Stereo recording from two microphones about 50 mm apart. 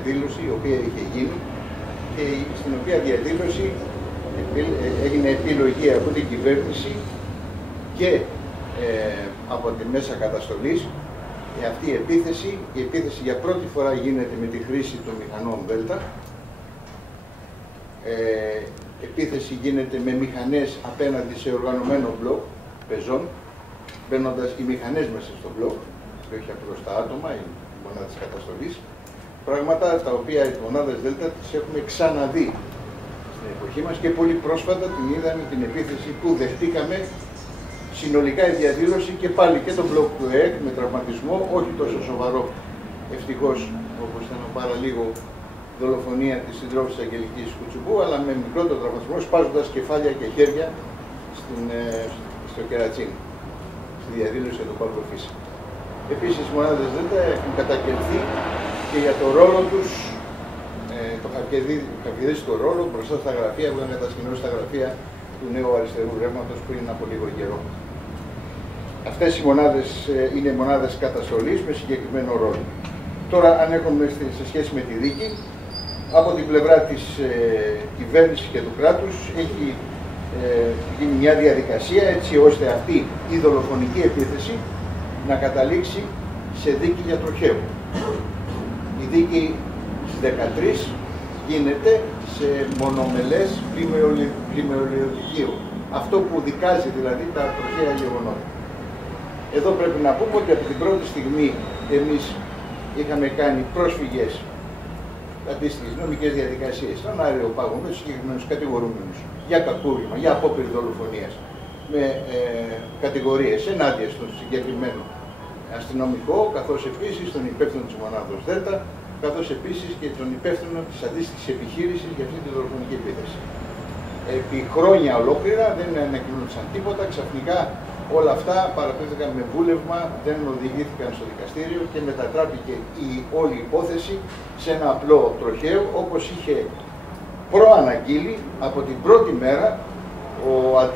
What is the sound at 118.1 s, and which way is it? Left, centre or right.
Speech, left.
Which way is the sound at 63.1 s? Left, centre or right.
Centre.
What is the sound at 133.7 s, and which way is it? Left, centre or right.
A man's voice, left.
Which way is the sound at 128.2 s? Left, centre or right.
Centre.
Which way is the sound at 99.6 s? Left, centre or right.
Left.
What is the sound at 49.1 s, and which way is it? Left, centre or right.
Speech, left.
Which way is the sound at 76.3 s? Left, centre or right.
Left.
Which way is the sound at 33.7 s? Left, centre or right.
Centre.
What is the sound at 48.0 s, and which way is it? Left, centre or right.
Speech, centre.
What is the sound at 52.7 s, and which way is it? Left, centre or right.
Speech, centre.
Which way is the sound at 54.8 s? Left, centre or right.
Left.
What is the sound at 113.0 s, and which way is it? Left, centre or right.
Speech, left.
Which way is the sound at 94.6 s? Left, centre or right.
Left.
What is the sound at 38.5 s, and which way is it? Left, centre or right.
Speech, left.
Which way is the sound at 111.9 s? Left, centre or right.
Centre.